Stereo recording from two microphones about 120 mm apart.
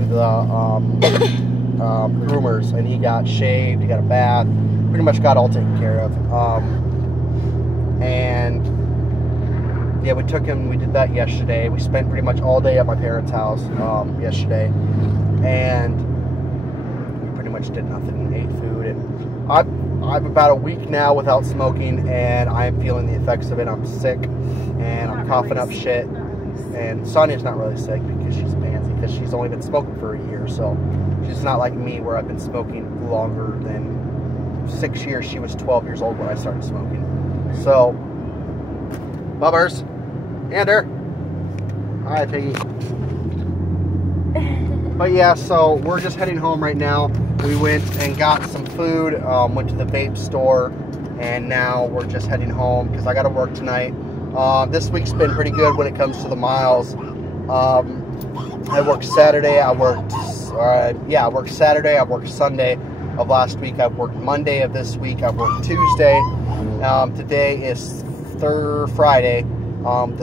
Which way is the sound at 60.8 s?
25° right (ahead or behind).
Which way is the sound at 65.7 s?
25° right (ahead or behind).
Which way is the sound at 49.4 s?
15° right (ahead or behind).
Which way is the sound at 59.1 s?
20° right (ahead or behind).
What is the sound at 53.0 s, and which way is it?
Speech, 25° right (ahead or behind).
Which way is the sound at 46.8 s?
15° right (ahead or behind).